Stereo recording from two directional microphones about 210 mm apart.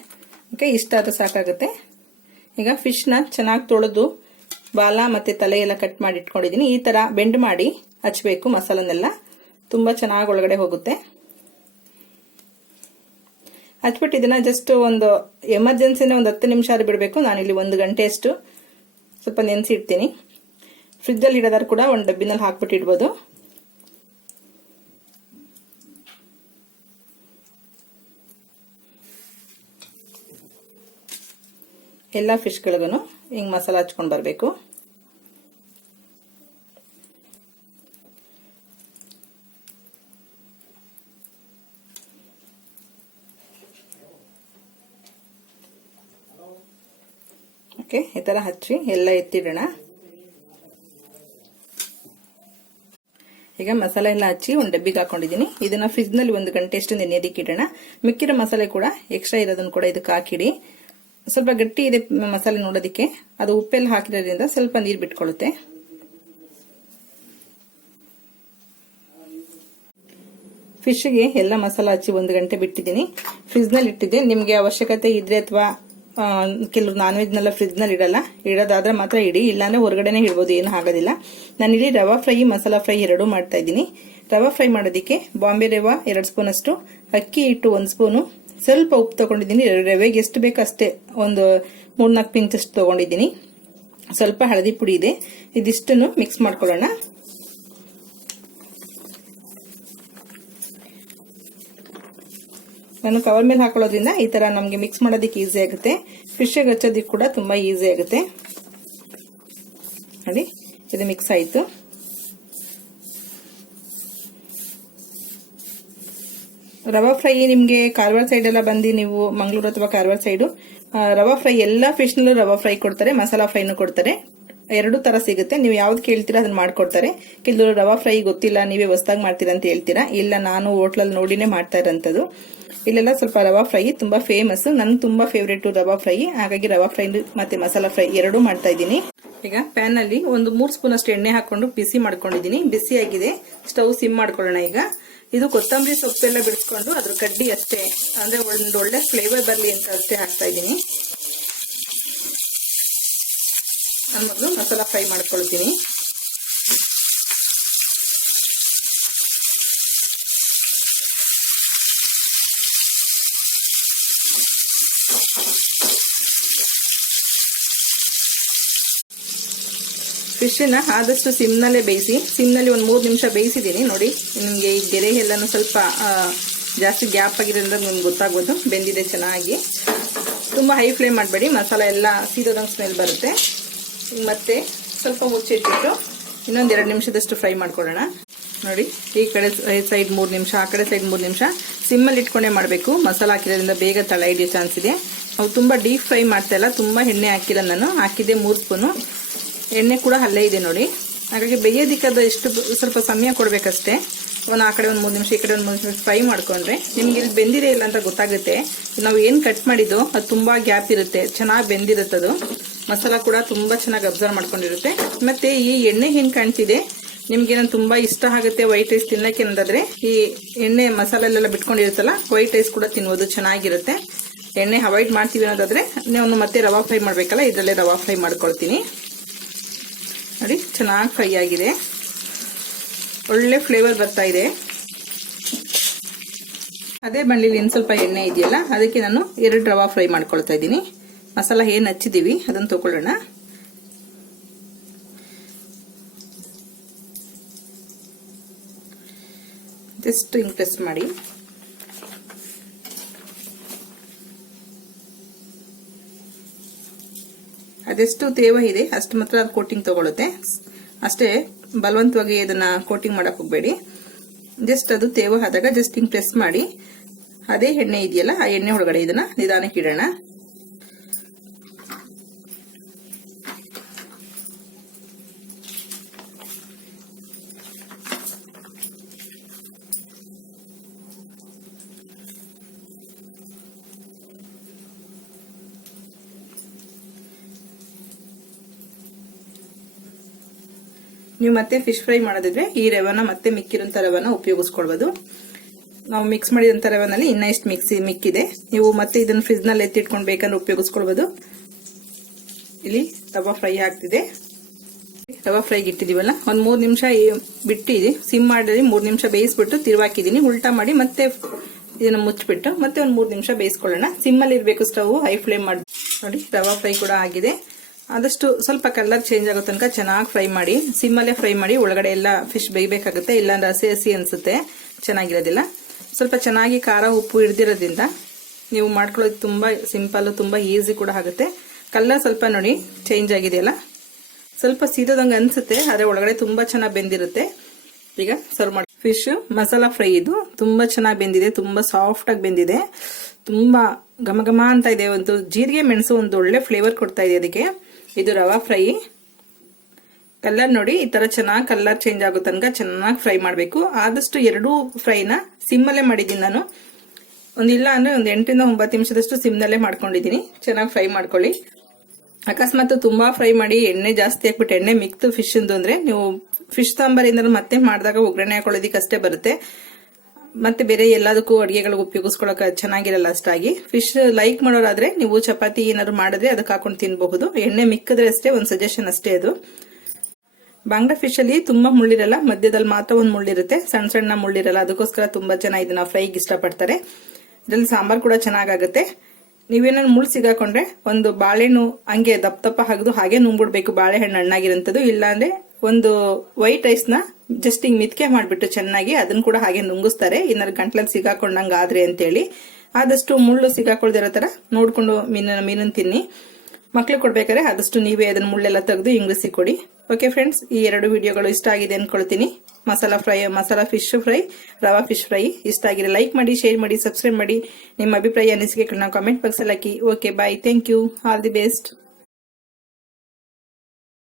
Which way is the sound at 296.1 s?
50° right (ahead or behind).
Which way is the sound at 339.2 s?
50° right (ahead or behind).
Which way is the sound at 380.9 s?
45° right (ahead or behind).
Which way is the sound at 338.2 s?
40° right (ahead or behind).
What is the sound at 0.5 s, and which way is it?
Speech, 40° right (ahead or behind).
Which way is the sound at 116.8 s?
40° right (ahead or behind).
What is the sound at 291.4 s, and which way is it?
Speech, 55° right (ahead or behind).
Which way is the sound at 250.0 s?
55° right (ahead or behind).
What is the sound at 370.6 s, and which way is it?
Speech, 50° right (ahead or behind).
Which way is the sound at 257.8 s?
55° right (ahead or behind).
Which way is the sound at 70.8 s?
30° right (ahead or behind).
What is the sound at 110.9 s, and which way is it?
A woman's voice, 40° right (ahead or behind).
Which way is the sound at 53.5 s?
40° right (ahead or behind).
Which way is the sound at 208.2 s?
55° right (ahead or behind).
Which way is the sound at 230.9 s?
50° right (ahead or behind).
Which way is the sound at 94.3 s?
35° right (ahead or behind).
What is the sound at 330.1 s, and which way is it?
Speech, 50° right (ahead or behind).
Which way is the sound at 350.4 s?
50° right (ahead or behind).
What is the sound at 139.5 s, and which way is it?
Speech, 50° right (ahead or behind).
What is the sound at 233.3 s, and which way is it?
Speech, 55° right (ahead or behind).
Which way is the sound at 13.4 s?
35° right (ahead or behind).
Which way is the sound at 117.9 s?
40° right (ahead or behind).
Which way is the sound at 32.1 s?
35° right (ahead or behind).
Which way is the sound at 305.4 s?
50° right (ahead or behind).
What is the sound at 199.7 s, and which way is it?
Frying, 55° right (ahead or behind).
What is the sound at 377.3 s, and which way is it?
Speech, 50° right (ahead or behind).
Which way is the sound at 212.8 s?
50° right (ahead or behind).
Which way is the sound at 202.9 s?
50° right (ahead or behind).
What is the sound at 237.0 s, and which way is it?
Speech, 50° right (ahead or behind).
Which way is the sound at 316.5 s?
55° right (ahead or behind).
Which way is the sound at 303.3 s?
45° right (ahead or behind).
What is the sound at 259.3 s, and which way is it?
Speech, 55° right (ahead or behind).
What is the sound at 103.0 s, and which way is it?
A woman's voice, 35° right (ahead or behind).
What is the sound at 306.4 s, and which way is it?
Speech, 50° right (ahead or behind).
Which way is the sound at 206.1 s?
50° right (ahead or behind).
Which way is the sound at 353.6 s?
50° right (ahead or behind).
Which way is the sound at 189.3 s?
55° right (ahead or behind).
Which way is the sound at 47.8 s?
35° right (ahead or behind).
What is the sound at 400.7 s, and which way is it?
Speech, 40° right (ahead or behind).